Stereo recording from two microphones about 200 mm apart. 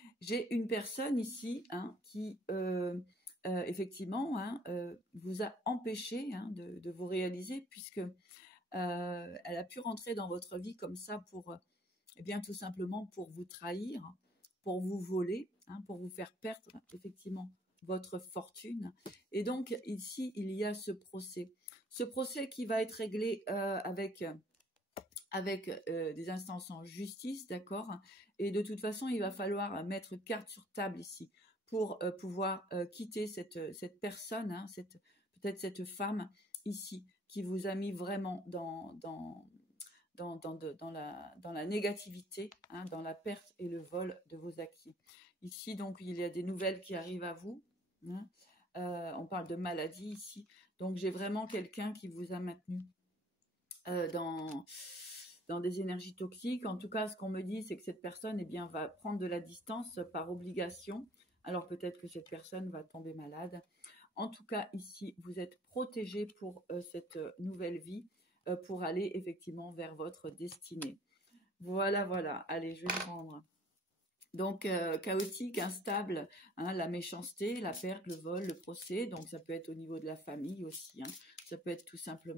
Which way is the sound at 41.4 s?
55° left (ahead or behind).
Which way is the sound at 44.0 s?
55° left (ahead or behind).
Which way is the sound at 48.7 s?
50° left (ahead or behind).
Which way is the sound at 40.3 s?
55° left (ahead or behind).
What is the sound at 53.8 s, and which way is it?
Speech, 50° left (ahead or behind).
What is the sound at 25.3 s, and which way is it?
Speech, 55° left (ahead or behind).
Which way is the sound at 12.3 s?
55° left (ahead or behind).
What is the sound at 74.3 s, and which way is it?
Speech, 55° left (ahead or behind).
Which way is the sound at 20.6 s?
55° left (ahead or behind).